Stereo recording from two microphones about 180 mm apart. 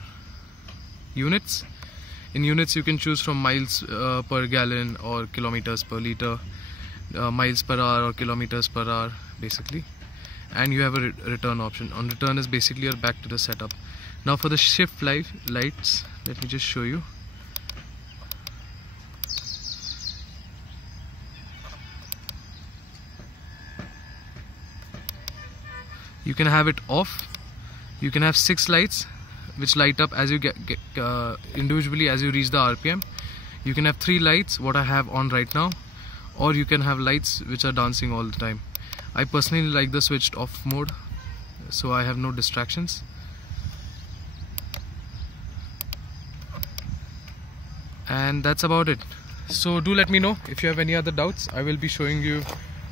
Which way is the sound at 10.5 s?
15° left (ahead or behind).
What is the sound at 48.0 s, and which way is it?
A man's voice, 15° left (ahead or behind).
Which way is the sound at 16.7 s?
15° left (ahead or behind).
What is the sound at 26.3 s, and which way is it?
Speech, 10° left (ahead or behind).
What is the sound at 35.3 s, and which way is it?
Speech, 15° left (ahead or behind).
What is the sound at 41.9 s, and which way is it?
Speech, 15° left (ahead or behind).